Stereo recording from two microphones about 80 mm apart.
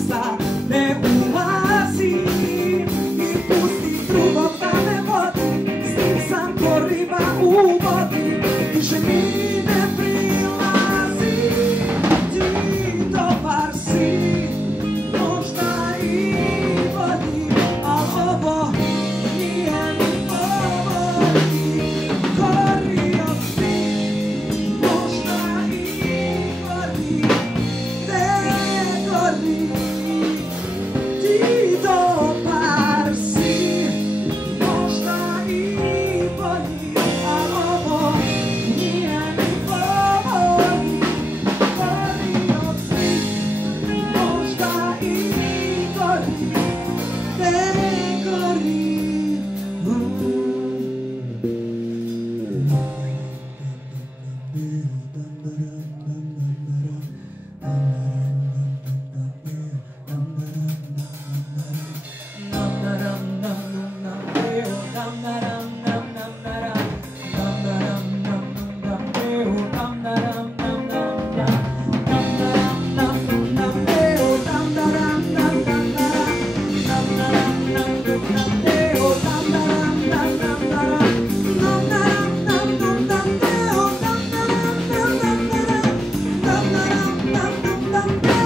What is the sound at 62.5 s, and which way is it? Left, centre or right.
Music, right.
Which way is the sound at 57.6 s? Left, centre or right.
Centre.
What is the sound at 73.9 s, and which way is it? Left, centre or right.
Music, centre.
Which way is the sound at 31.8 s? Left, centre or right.
Centre.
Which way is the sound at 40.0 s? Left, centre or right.
Right.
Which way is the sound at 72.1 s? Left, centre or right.
Right.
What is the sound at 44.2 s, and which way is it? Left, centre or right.
Music, centre.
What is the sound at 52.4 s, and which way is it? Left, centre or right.
Music, right.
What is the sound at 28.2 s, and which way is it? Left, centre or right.
Music, centre.